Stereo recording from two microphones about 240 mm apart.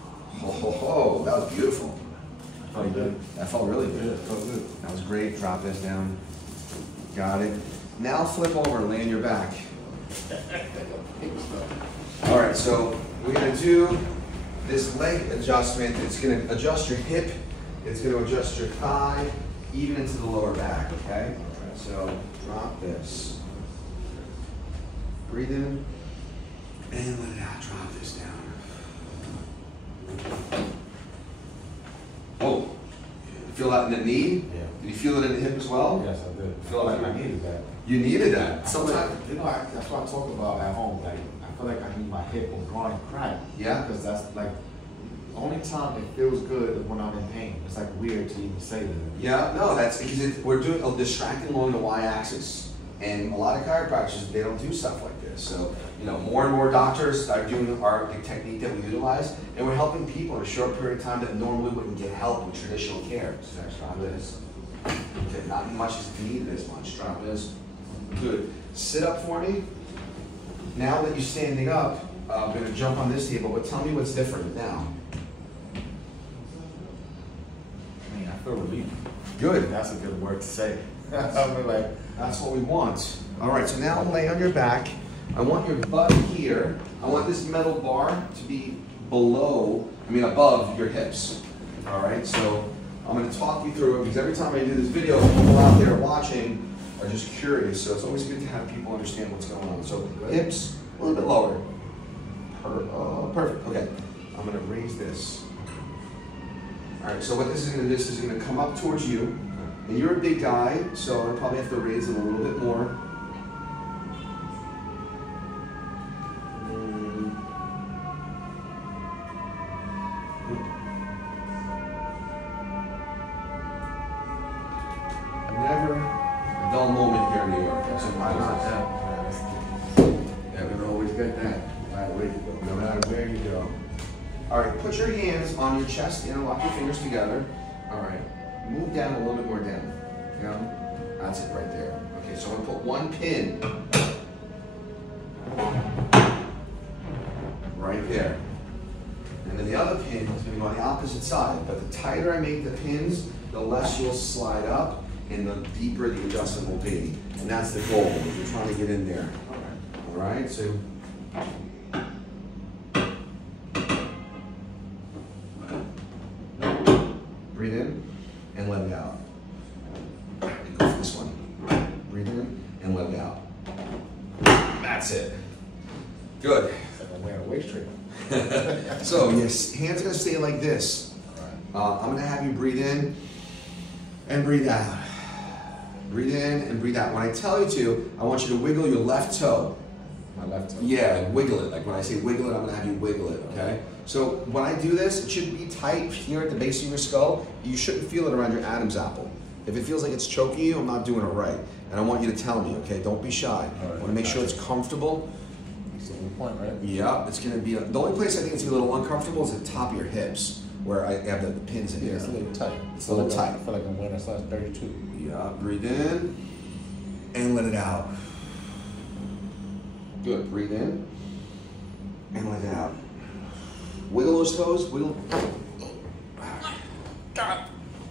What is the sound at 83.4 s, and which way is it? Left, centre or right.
Speech, centre.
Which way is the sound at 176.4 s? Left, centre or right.
Centre.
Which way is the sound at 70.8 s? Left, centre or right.
Centre.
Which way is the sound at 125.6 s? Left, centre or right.
Centre.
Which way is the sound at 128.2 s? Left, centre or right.
Centre.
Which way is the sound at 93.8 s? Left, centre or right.
Centre.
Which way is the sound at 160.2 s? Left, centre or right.
Centre.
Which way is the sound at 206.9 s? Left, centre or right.
Centre.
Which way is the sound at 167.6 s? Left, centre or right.
Centre.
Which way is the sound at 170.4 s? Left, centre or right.
Centre.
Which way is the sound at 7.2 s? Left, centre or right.
Centre.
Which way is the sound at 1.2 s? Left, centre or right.
Centre.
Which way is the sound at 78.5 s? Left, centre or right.
Centre.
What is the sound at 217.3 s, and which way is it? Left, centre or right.
A man's voice, centre.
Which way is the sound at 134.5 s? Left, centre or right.
Centre.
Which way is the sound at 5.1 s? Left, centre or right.
Centre.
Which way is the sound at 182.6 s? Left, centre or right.
Centre.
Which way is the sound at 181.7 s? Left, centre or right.
Centre.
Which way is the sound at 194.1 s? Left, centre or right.
Centre.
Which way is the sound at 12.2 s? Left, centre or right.
Centre.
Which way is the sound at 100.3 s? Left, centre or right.
Centre.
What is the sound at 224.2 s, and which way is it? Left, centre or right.
A man's voice, centre.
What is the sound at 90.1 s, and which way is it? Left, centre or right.
Speech, centre.